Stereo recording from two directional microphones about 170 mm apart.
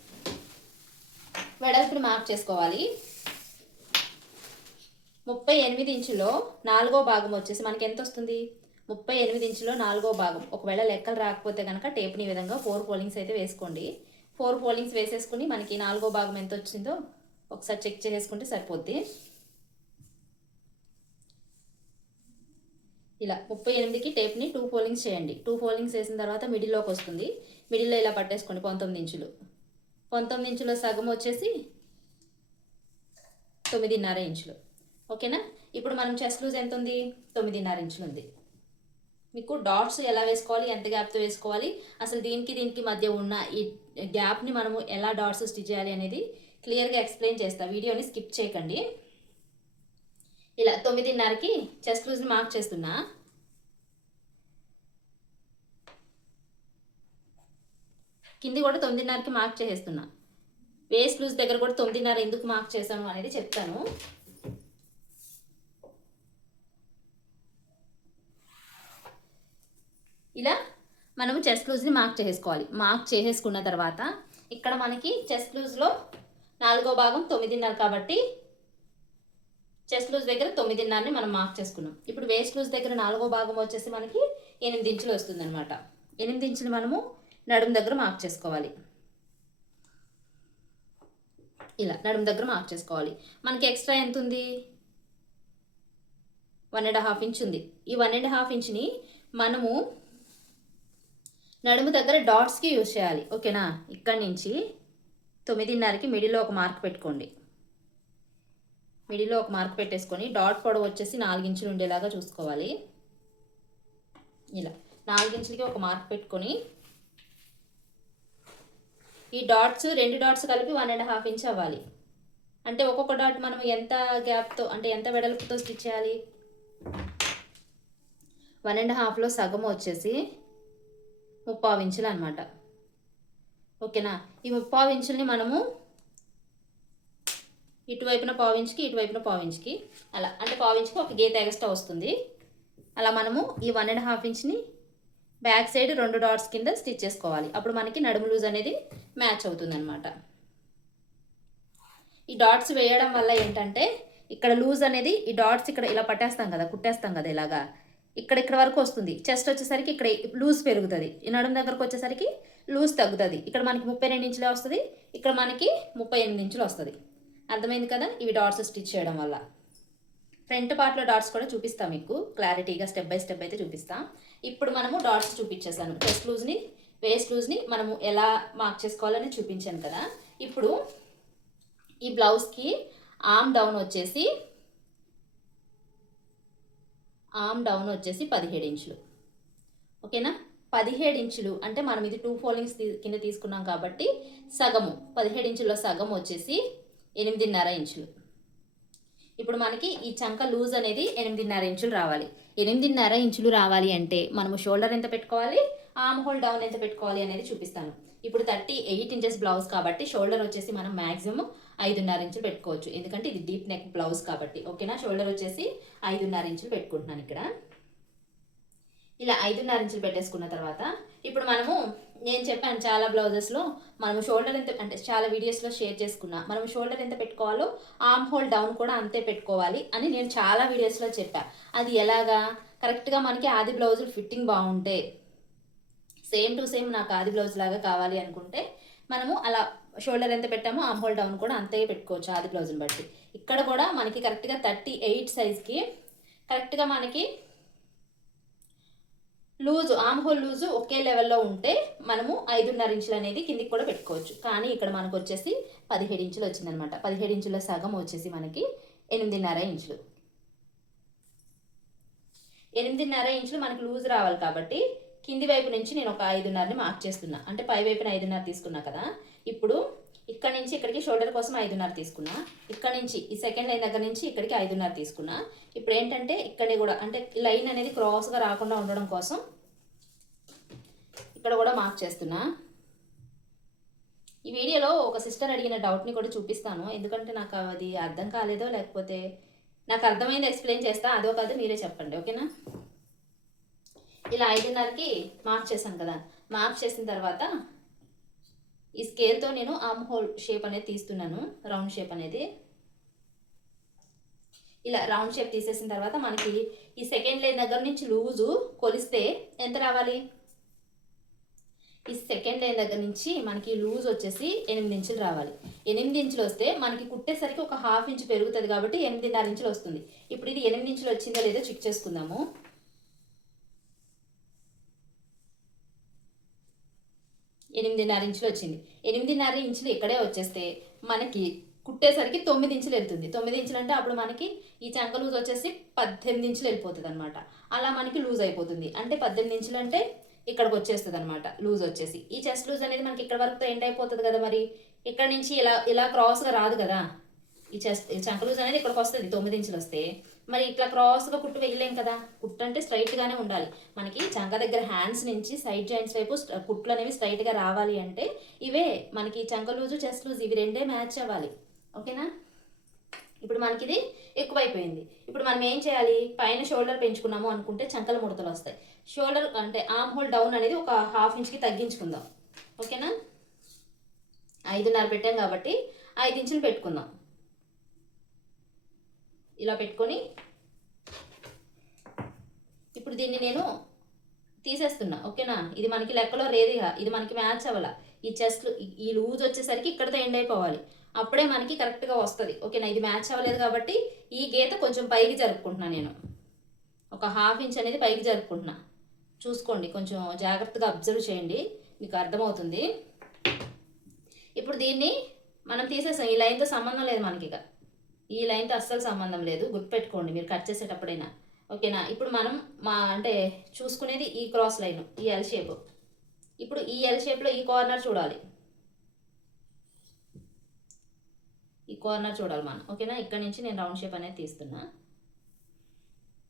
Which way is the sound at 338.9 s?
30° right (ahead or behind).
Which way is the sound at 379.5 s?
35° right (ahead or behind).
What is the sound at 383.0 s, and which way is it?
A woman's voice, 35° right (ahead or behind).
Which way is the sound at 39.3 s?
30° right (ahead or behind).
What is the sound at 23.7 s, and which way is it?
Speech, 30° right (ahead or behind).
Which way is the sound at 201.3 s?
10° right (ahead or behind).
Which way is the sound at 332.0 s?
35° right (ahead or behind).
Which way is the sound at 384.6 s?
35° right (ahead or behind).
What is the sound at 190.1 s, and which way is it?
A woman's voice, 25° right (ahead or behind).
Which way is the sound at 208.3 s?
35° right (ahead or behind).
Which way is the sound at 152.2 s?
30° right (ahead or behind).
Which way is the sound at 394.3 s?
35° right (ahead or behind).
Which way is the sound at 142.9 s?
20° right (ahead or behind).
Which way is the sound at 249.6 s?
35° right (ahead or behind).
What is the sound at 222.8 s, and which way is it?
A woman's voice, 30° right (ahead or behind).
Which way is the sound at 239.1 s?
15° right (ahead or behind).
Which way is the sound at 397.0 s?
35° right (ahead or behind).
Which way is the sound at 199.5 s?
30° right (ahead or behind).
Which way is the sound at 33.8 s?
25° right (ahead or behind).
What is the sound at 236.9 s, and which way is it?
A woman's voice, 25° right (ahead or behind).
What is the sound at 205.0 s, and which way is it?
Speech, 5° right (ahead or behind).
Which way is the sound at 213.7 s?
30° right (ahead or behind).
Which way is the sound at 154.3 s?
15° right (ahead or behind).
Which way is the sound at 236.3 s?
25° right (ahead or behind).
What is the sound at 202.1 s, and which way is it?
A woman's voice, 15° left (ahead or behind).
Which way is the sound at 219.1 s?
35° right (ahead or behind).